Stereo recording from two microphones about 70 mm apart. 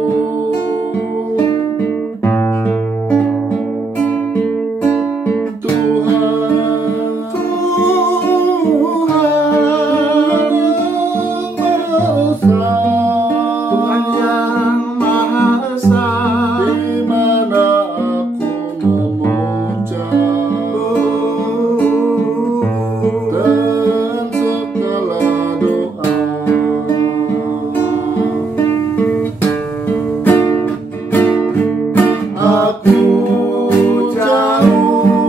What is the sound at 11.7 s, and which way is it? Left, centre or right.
Music, right.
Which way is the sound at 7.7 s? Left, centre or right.
Left.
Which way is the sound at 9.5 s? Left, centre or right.
Left.